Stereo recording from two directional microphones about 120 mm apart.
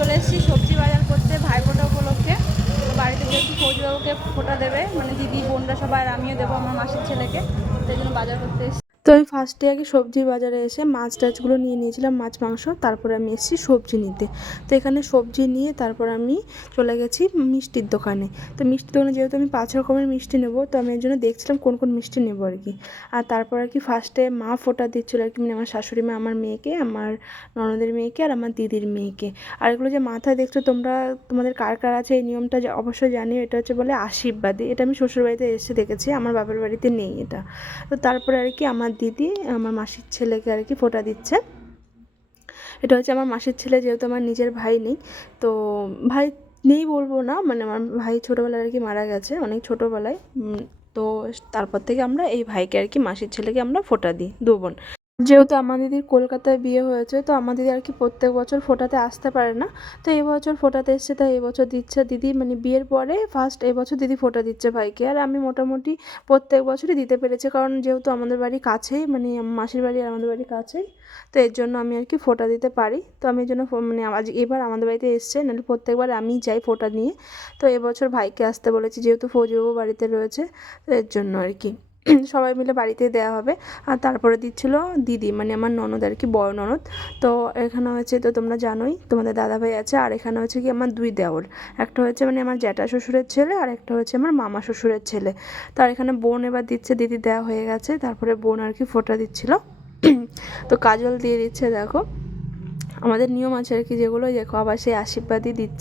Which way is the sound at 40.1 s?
20° left (ahead or behind).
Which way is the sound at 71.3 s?
25° left (ahead or behind).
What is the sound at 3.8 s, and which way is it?
A woman's voice, 25° right (ahead or behind).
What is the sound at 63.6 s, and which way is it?
A woman's voice, 35° left (ahead or behind).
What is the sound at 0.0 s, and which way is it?
Vehicle, 25° right (ahead or behind).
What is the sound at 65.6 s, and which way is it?
A woman's voice, 35° left (ahead or behind).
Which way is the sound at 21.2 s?
25° left (ahead or behind).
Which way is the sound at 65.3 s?
20° left (ahead or behind).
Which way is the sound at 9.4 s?
35° left (ahead or behind).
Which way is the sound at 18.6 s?
15° left (ahead or behind).